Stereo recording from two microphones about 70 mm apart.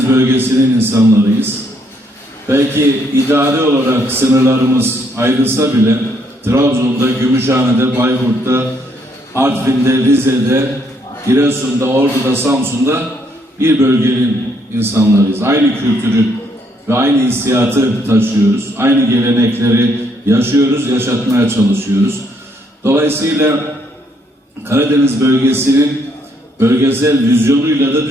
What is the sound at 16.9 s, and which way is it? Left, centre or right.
A man's voice, right.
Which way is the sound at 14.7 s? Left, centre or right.
Right.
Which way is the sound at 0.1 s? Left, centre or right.
Right.